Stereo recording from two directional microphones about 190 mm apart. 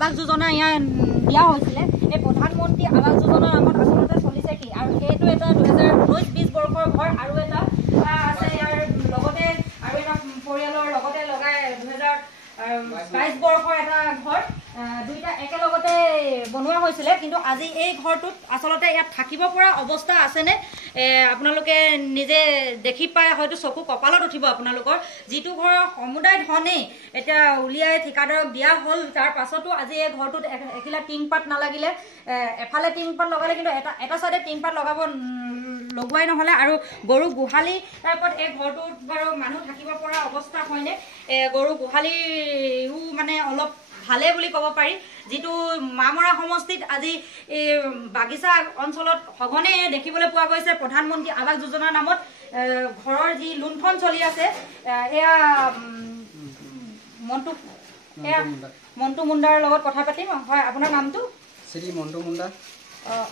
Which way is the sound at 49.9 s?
70° left (ahead or behind).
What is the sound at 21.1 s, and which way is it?
Speech, 50° left (ahead or behind).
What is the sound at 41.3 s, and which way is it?
Speech, 50° left (ahead or behind).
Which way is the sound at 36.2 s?
50° left (ahead or behind).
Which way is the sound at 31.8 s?
5° right (ahead or behind).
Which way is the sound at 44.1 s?
40° left (ahead or behind).